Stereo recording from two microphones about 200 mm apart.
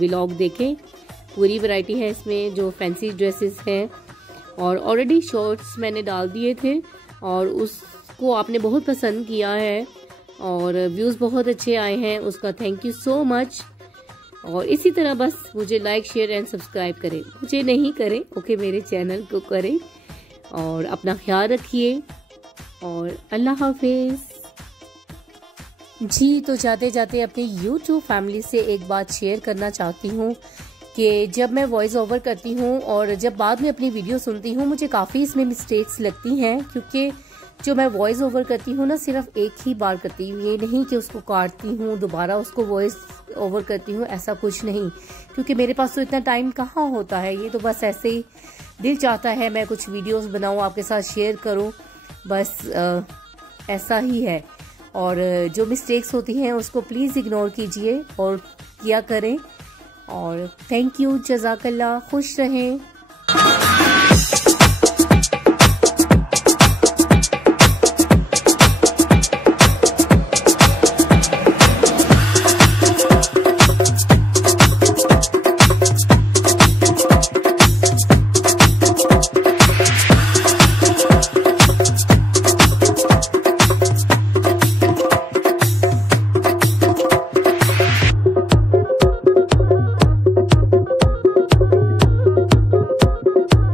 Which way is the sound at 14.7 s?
30° left (ahead or behind).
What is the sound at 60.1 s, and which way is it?
Speech, 5° right (ahead or behind).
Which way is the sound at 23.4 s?
Centre (ahead or behind).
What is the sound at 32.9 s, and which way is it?
A woman's voice, 15° right (ahead or behind).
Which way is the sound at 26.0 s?
20° right (ahead or behind).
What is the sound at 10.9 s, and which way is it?
A woman's voice, centre (ahead or behind).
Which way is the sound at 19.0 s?
Centre (ahead or behind).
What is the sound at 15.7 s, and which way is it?
A woman's voice, 30° left (ahead or behind).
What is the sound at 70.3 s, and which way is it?
Music, centre (ahead or behind).